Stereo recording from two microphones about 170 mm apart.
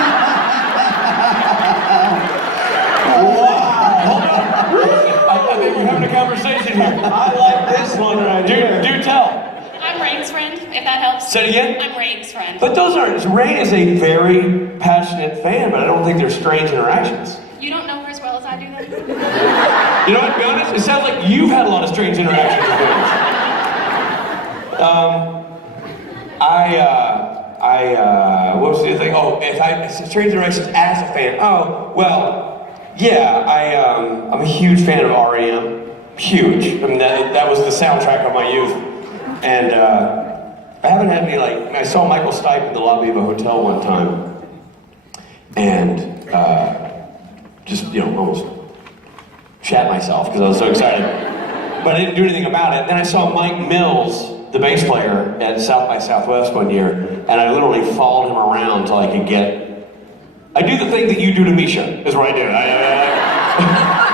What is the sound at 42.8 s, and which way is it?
A man's voice, 45° right (ahead or behind).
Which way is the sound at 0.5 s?
50° right (ahead or behind).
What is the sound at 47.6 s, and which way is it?
A man's voice, 50° right (ahead or behind).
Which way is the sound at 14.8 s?
40° right (ahead or behind).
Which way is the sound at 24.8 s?
40° right (ahead or behind).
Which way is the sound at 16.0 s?
40° right (ahead or behind).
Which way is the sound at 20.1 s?
50° right (ahead or behind).